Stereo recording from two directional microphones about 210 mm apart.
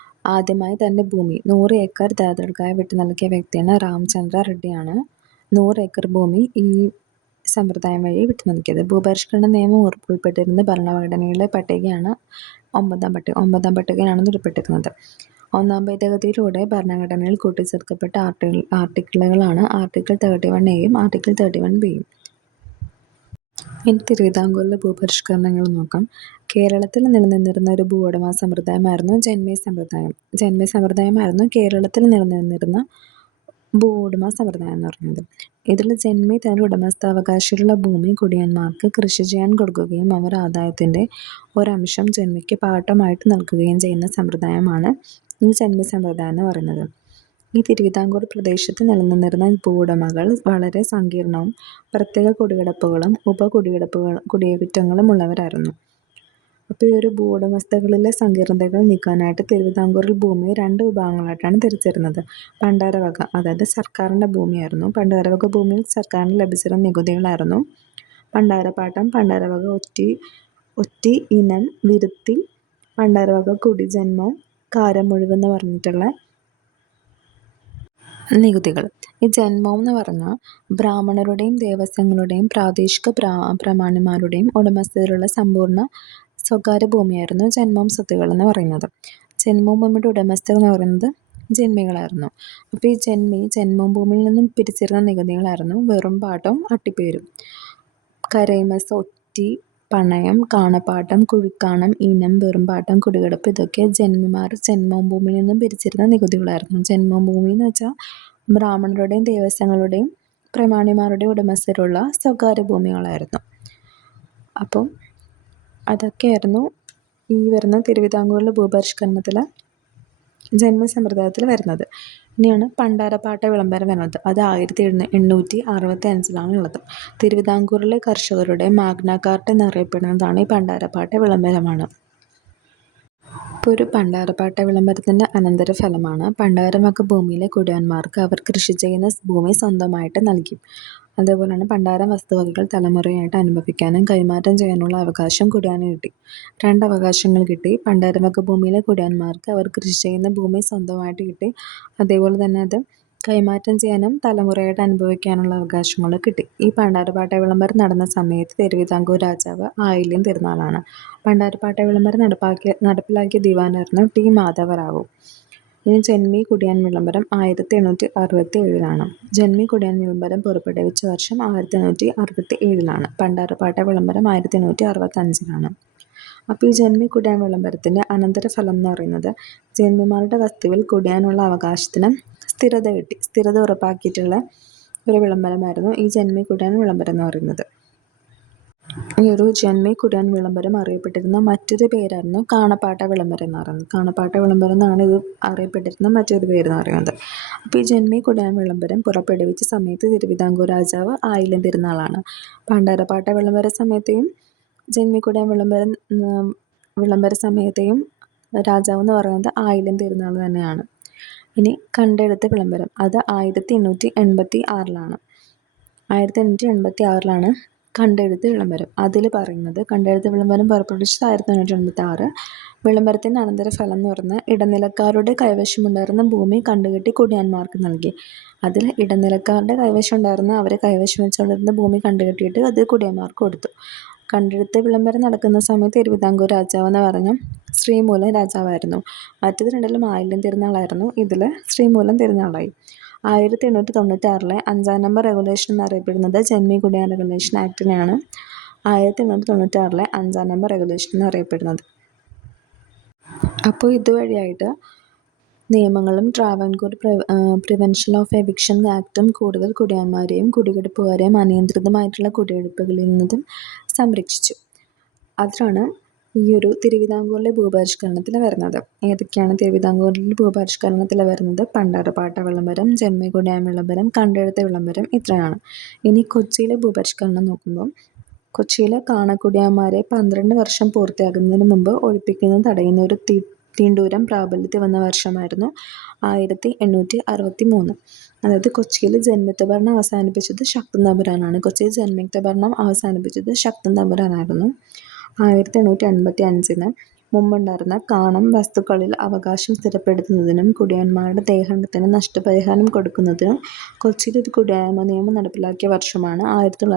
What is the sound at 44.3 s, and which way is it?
Speech, 50° right (ahead or behind).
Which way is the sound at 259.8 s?
50° right (ahead or behind).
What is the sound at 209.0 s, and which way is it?
Speech, 50° right (ahead or behind).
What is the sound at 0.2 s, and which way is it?
Speech, 50° right (ahead or behind).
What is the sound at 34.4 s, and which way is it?
Speech, 50° right (ahead or behind).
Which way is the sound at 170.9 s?
50° right (ahead or behind).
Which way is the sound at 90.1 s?
50° right (ahead or behind).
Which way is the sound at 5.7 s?
50° right (ahead or behind).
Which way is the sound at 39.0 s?
55° right (ahead or behind).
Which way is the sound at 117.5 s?
50° right (ahead or behind).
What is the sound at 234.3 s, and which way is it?
Speech, 50° right (ahead or behind).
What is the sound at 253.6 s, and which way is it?
A woman's voice, 50° right (ahead or behind).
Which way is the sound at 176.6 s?
50° right (ahead or behind).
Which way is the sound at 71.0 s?
50° right (ahead or behind).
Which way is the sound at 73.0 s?
50° right (ahead or behind).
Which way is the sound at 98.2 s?
45° right (ahead or behind).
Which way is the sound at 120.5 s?
50° right (ahead or behind).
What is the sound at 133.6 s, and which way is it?
Speech, 50° right (ahead or behind).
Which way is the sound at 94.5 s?
50° right (ahead or behind).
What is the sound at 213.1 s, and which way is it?
Speech, 50° right (ahead or behind).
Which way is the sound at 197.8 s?
55° right (ahead or behind).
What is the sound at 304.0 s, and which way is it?
Speech, 50° right (ahead or behind).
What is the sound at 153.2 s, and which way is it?
Speech, 50° right (ahead or behind).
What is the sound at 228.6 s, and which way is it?
Speech, 40° right (ahead or behind).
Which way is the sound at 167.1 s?
50° right (ahead or behind).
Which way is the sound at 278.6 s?
50° right (ahead or behind).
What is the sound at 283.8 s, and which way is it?
Speech, 45° right (ahead or behind).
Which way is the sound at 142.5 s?
50° right (ahead or behind).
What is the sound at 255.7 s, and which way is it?
A woman's voice, 50° right (ahead or behind).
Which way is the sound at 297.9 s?
50° right (ahead or behind).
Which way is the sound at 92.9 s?
50° right (ahead or behind).